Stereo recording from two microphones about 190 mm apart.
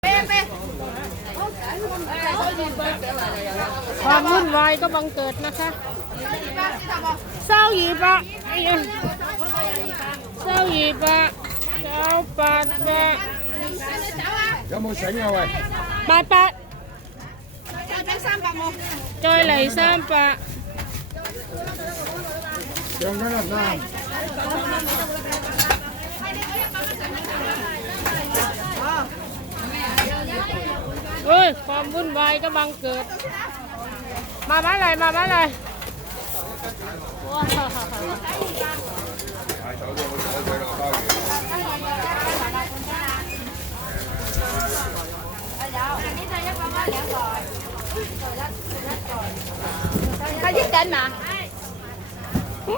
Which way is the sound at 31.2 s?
35° right (ahead or behind).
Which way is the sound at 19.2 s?
35° right (ahead or behind).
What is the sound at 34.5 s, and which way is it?
Speech, 10° left (ahead or behind).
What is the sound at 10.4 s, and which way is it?
Speech, 30° right (ahead or behind).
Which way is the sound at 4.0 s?
15° left (ahead or behind).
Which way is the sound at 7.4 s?
10° right (ahead or behind).